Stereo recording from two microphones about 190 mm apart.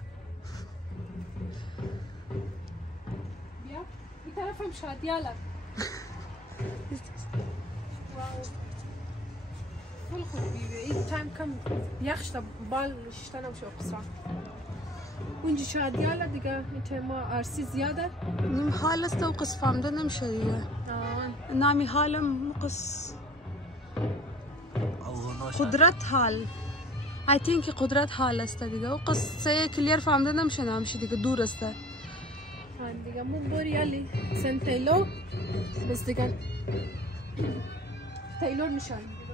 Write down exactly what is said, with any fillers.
بیا این طرف هم شادیاله واو فل خوب بیبه این تایم کم یخشتا بال ششتنم شو قصرا اونجا شادیاله دیگه این تایم عرصی زیاده نیم حال است و قص فهمده نمیشه دیگه نامی حالم قص قدرت حال I think قدرت حال است دیگه و قصه کلیر فهمده نمیشه نمیشه دیگه دور است دیگه مو بوری علی سن تیلو بس دیگه تیلور نشان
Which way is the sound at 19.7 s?
20° left (ahead or behind).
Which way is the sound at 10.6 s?
Centre (ahead or behind).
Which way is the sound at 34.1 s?
60° left (ahead or behind).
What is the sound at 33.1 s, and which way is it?
A woman's voice, 45° right (ahead or behind).